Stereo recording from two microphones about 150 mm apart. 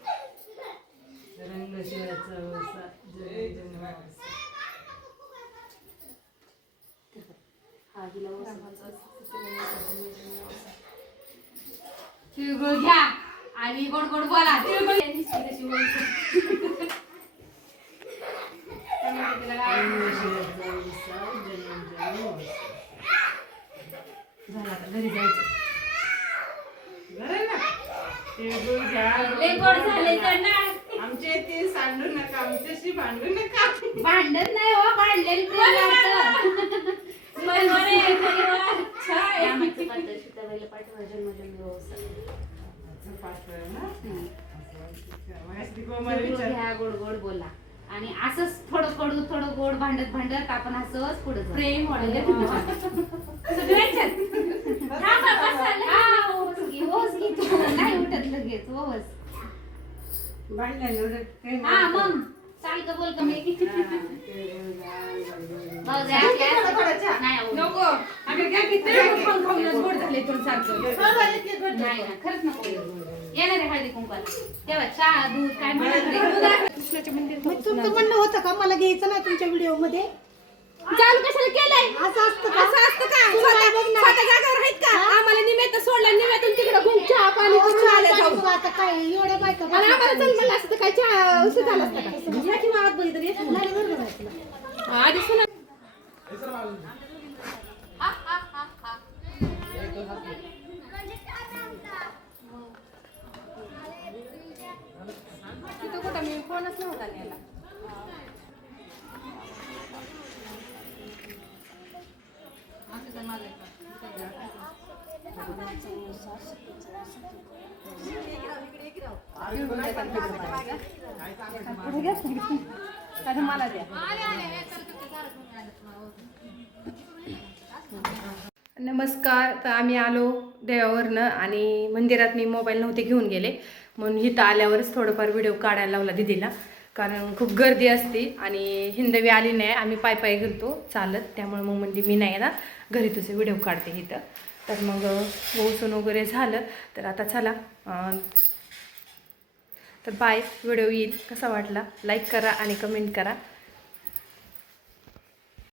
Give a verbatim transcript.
रंगशिवाचा वसा जय जन्मास हा दिला वसा तिळगुळ घ्या आणि गोड गोड बोला तिळगुळ यांनी कशी बोलतो झाला घरी जायचं तिळगुळ घ्या लय गोड झाले तर ना आमचे ते सांडू नका आमच्याशी भांडू नका भांडण नाही हो भांडलेली बरोबर आहे अच्छा आमचं पाठवलं सीताबाईला पाठवा जन्म जन्म व्यवस्था पाठवलं ना घ्या गोड गोड बोला आणि असंच थोडं कडू थोडं गोड भांडत भांडत आपण असंच पुढे प्रेम वाढले सगळ्यांच्यात होस घे तू नाही उठत लगेच होस हा मग चाल का बोल का मी नको आम्ही काय किती पण खाऊनच गोड झाले तुमच्यासारखं नाही ना खरंच नको येणार आहे हळदी कुंकवाला तेव्हा चहा दूध काय म्हणतात कृष्णाच्या मंदिर तुमचं म्हणणं होतं का मला घ्यायचं ना तुमच्या व्हिडिओ मध्ये चालू कशाला केलंय असं असतं का असं असतं का स्वतः जागावर आहेत का आम्हाला निमित्त सोडलं निमित्तून तिकडे खूप चहा पाणी करून आले जाऊ आता काय एवढ्या बायका आणि आम्हाला चल म्हणलं असतं काय चहा उशीर झाला असतं का या किंवा आत बघितलं येत नाही बरोबर आहे आधी सुना तिथं कुठं मी फोनच नव्हता नेला मला द्या नमस्कार तर आम्ही आलो देवावरनं आणि मंदिरात मी मोबाईल नव्हते घेऊन गेले म्हणून इथं आल्यावरच थोडंफार व्हिडिओ काढायला लावला दीदीला कारण खूप गर्दी असते आणि हिंदवी आली नाही आम्ही पाय पाय गेलतो चालत त्यामुळे मग म्हणजे मी नाही ना घरी तुझे व्हिडिओ काढते इथं तर मग पोहोचून वगैरे झालं तर आता चला तर बाय व्हिडिओ येईल कसा वाटला लाईक करा आणि कमेंट करा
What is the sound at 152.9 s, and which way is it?
A woman's voice, 15° left (ahead or behind).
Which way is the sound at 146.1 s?
5° left (ahead or behind).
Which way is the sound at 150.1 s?
5° left (ahead or behind).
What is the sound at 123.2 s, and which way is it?
A woman's voice, 15° left (ahead or behind).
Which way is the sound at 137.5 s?
5° left (ahead or behind).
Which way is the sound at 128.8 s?
5° right (ahead or behind).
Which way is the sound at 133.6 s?
5° left (ahead or behind).